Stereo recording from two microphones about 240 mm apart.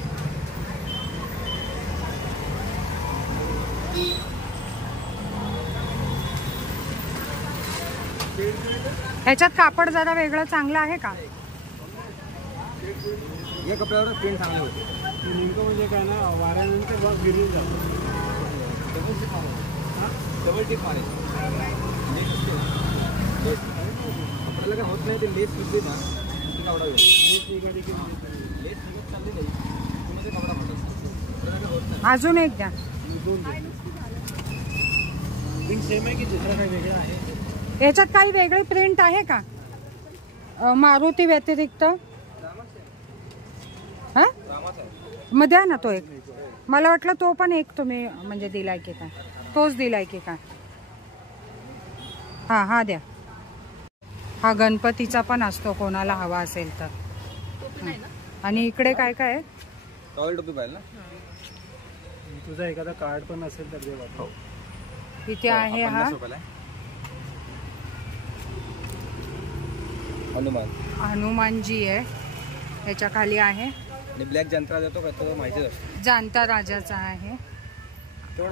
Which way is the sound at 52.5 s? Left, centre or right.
Centre.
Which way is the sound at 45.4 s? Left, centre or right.
Centre.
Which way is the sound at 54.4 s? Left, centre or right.
Centre.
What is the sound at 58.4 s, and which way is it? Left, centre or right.
Speech, centre.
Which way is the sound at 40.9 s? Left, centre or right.
Centre.